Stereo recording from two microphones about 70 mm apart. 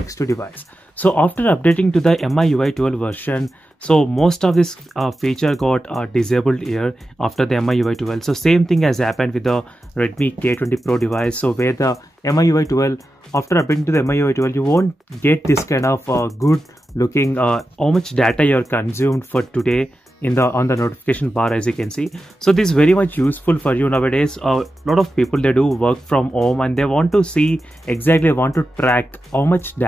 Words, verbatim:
text to device. So after updating to the M I U I twelve version, so most of this uh, feature got uh, disabled here after the M I U I twelve. So same thing has happened with the Redmi K twenty Pro device. So where the M I U I twelve, after updating to the M I U I twelve, you won't get this kind of uh, good looking uh, how much data you're consumed for today in the on the notification bar, as you can see. So this is very much useful for you nowadays. A uh, lot of people, they do work from home and they want to see exactly want to track how much data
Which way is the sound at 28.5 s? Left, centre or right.
Left.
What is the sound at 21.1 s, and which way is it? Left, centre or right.
Speech, left.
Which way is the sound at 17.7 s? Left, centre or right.
Centre.